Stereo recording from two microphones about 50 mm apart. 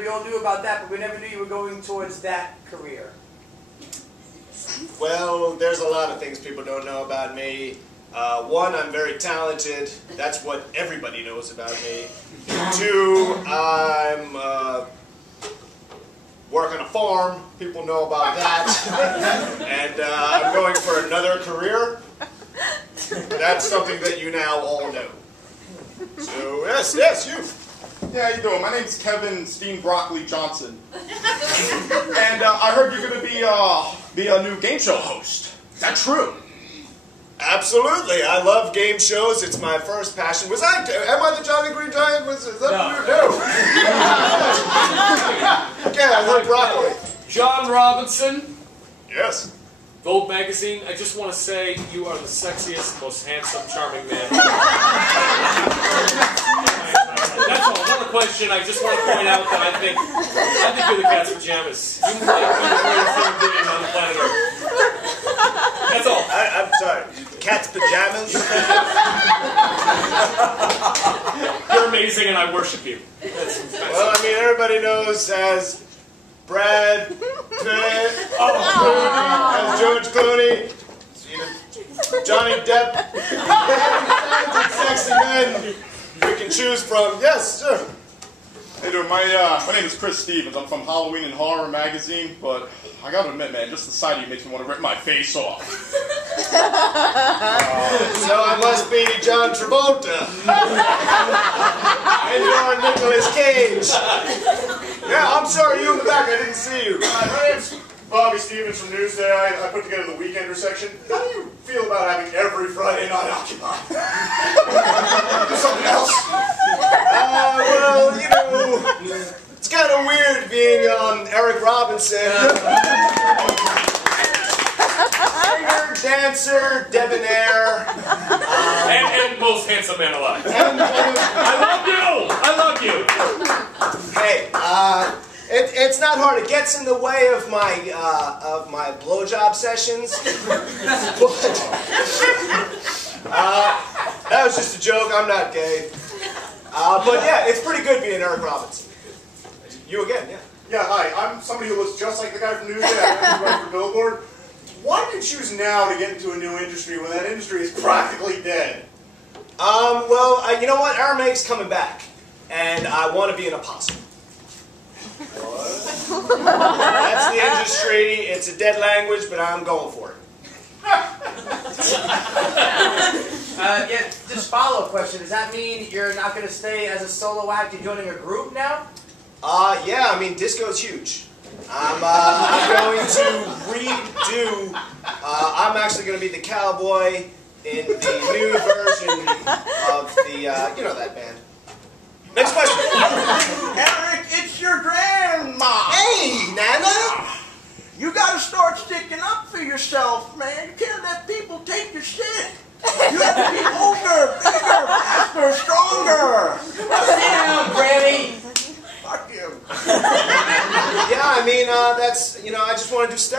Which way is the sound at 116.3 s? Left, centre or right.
Left.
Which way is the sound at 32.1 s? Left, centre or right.
Left.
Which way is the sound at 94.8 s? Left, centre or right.
Left.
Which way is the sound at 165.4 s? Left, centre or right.
Right.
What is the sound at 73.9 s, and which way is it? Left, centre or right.
Speech, centre.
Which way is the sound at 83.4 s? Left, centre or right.
Centre.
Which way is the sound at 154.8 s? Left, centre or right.
Right.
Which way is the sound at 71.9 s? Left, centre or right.
Right.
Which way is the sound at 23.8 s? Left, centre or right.
Centre.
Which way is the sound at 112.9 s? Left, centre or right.
Centre.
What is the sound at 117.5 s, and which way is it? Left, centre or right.
Music, left.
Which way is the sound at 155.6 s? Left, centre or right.
Right.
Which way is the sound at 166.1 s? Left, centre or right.
Left.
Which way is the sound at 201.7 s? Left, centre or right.
Left.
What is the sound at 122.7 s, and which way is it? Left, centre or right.
Speech, centre.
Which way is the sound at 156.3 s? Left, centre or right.
Centre.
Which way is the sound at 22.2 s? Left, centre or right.
Left.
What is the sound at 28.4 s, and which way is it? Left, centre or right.
A man's voice, left.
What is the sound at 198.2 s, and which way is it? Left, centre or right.
Speech, left.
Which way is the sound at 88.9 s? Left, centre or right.
Left.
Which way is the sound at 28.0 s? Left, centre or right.
Left.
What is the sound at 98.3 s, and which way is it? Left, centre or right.
A man's voice, centre.